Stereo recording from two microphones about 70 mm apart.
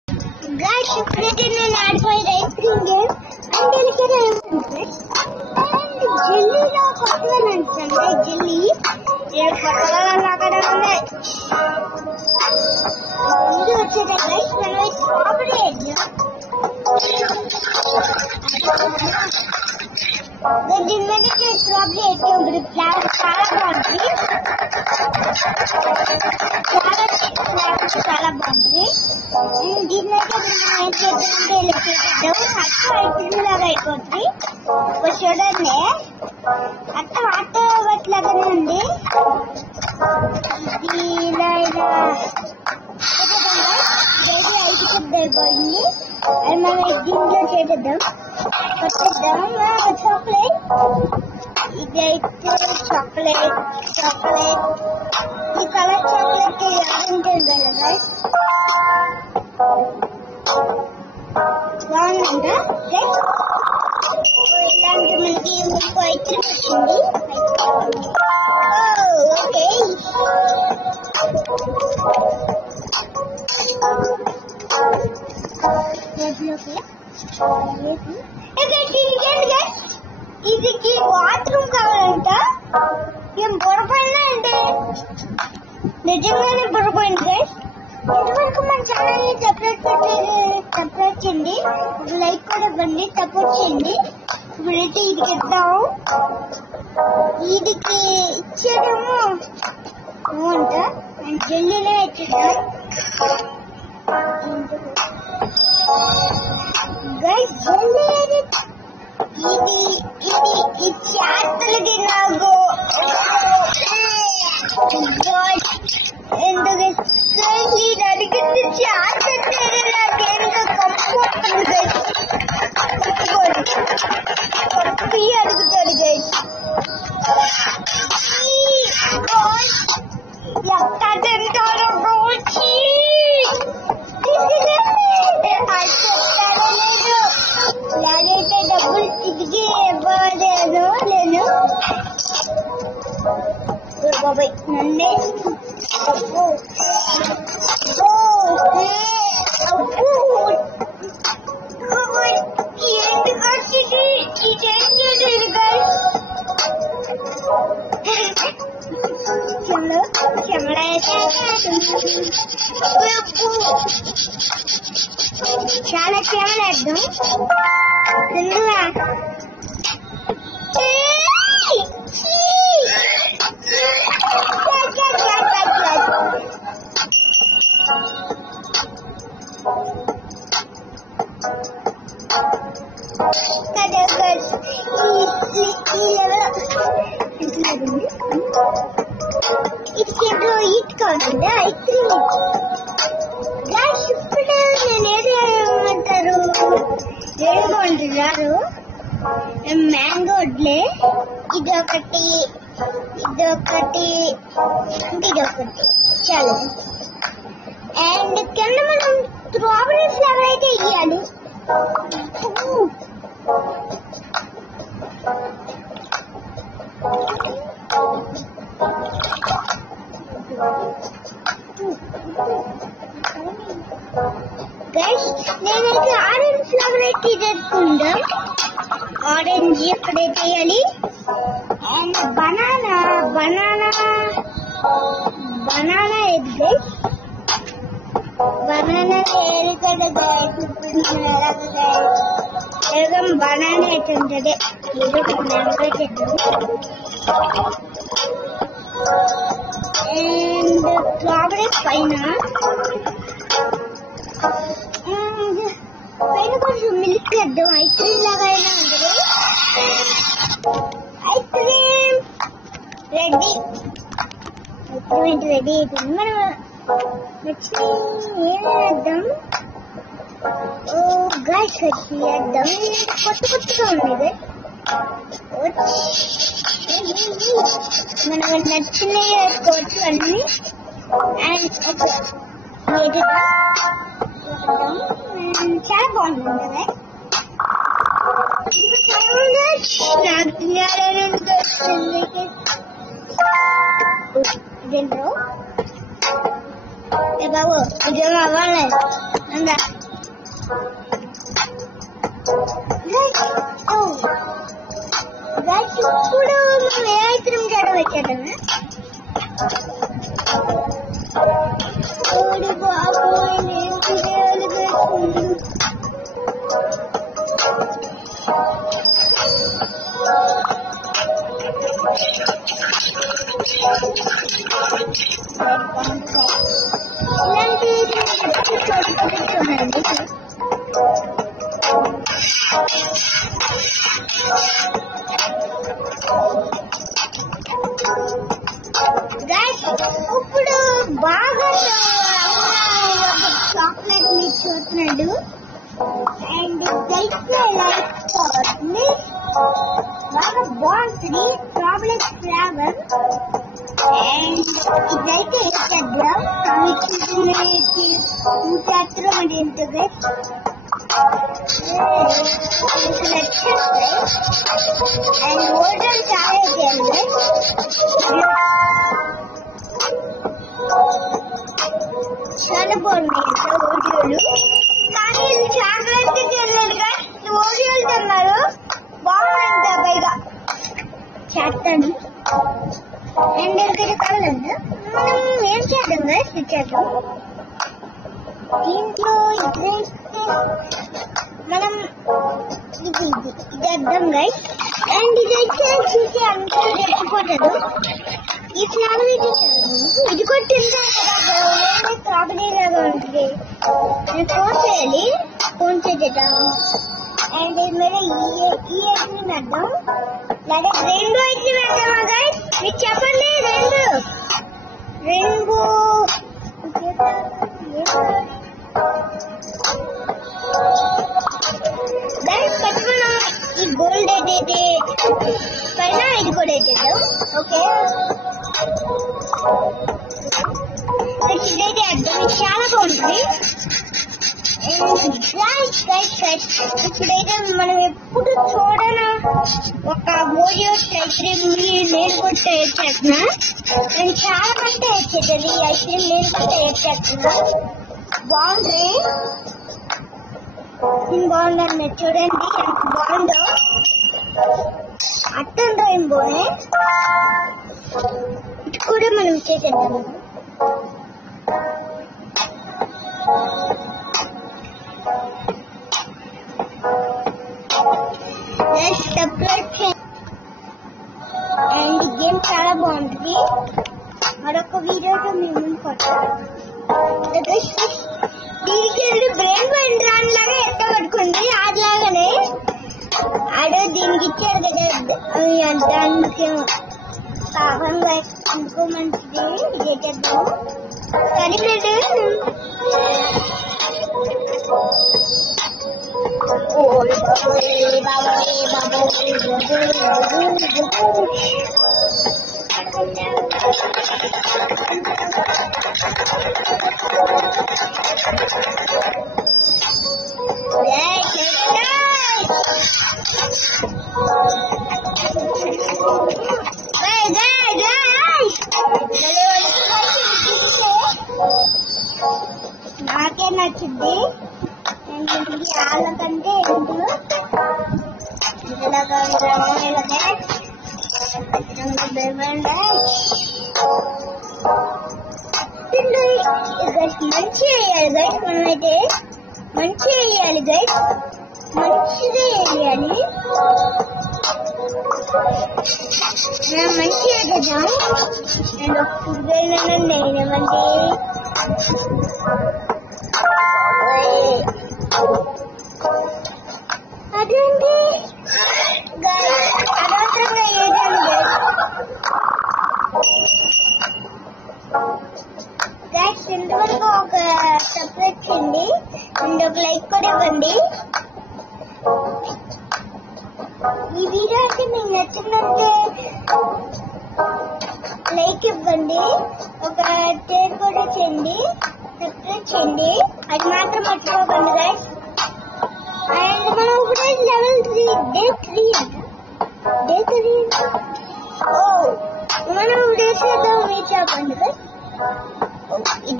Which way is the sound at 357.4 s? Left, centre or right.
Right.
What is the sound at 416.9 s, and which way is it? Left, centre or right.
Music, centre.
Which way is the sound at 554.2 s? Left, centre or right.
Right.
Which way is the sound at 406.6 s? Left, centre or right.
Right.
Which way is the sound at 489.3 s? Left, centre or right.
Right.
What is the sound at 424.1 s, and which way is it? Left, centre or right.
A woman's voice, centre.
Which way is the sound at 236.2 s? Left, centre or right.
Right.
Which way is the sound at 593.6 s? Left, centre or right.
Right.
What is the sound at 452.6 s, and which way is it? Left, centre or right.
Speech, centre.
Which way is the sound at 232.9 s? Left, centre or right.
Right.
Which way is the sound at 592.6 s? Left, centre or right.
Right.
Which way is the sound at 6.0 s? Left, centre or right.
Right.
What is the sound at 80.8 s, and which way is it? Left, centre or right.
A child's voice, right.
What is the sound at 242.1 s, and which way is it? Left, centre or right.
Music, right.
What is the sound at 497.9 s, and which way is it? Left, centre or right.
Speech, right.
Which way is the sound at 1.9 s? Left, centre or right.
Centre.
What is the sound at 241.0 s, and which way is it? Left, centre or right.
Music, right.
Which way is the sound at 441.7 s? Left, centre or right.
Right.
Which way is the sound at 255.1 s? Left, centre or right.
Right.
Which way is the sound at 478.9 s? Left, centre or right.
Right.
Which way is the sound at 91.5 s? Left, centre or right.
Right.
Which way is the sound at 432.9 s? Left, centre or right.
Right.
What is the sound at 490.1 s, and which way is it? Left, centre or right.
Speech, right.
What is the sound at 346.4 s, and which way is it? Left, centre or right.
Hands, right.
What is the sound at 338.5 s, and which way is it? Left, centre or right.
Music, right.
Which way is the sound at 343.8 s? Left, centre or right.
Right.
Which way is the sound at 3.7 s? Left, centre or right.
Right.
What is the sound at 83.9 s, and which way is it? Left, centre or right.
Music, right.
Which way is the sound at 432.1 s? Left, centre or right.
Right.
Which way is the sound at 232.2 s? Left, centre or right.
Right.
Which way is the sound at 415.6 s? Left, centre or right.
Right.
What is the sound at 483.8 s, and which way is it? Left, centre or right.
Child singing, right.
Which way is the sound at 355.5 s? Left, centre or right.
Right.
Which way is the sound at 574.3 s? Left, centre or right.
Right.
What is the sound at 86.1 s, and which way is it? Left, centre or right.
A child's voice, right.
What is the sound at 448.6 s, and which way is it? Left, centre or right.
Music, right.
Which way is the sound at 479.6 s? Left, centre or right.
Right.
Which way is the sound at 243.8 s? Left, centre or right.
Right.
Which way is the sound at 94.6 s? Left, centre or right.
Right.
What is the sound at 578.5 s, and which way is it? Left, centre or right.
A child's voice, right.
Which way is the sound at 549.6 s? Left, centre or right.
Right.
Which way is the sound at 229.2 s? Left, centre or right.
Centre.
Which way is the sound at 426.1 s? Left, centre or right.
Centre.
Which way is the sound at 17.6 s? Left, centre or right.
Right.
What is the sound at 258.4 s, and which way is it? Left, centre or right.
Speech, right.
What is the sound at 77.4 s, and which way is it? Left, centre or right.
Speech, centre.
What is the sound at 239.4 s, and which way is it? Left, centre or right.
Child singing, right.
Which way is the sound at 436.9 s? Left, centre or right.
Right.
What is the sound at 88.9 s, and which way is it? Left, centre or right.
A child's voice, right.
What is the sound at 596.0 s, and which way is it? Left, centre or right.
Speech, right.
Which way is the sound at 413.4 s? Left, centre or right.
Centre.